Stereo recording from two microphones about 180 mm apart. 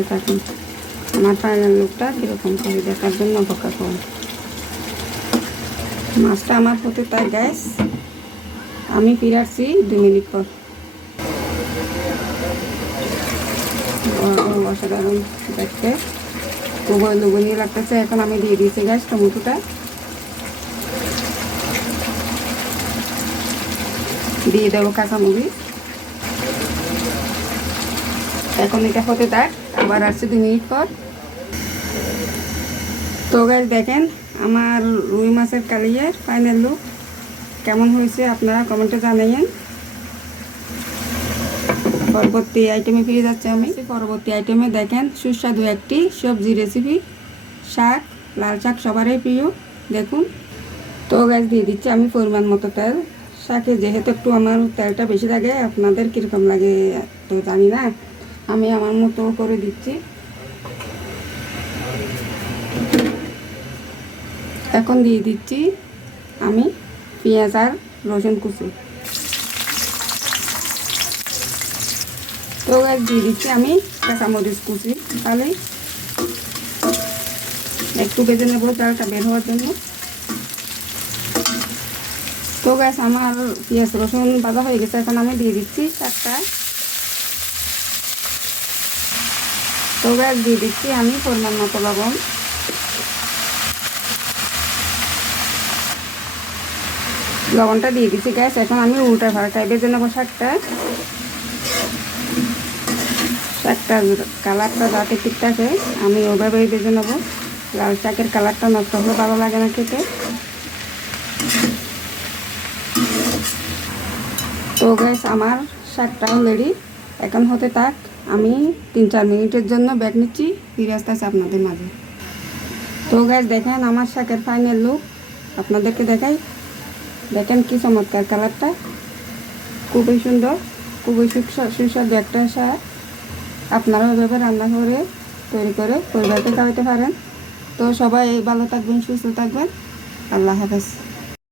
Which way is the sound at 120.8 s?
40° right (ahead or behind).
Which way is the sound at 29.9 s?
15° right (ahead or behind).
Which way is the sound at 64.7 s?
25° right (ahead or behind).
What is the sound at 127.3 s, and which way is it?
Speech, 30° right (ahead or behind).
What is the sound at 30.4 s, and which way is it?
Speech, 25° right (ahead or behind).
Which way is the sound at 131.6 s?
30° right (ahead or behind).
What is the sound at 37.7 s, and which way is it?
Speech, 45° right (ahead or behind).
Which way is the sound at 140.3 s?
40° right (ahead or behind).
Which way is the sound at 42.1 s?
40° right (ahead or behind).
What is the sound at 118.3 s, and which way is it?
A woman's voice, 25° right (ahead or behind).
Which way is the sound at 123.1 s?
35° right (ahead or behind).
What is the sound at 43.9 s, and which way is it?
Speech, 35° right (ahead or behind).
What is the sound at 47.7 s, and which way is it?
A woman's voice, 35° right (ahead or behind).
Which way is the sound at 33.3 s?
30° right (ahead or behind).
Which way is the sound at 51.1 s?
30° right (ahead or behind).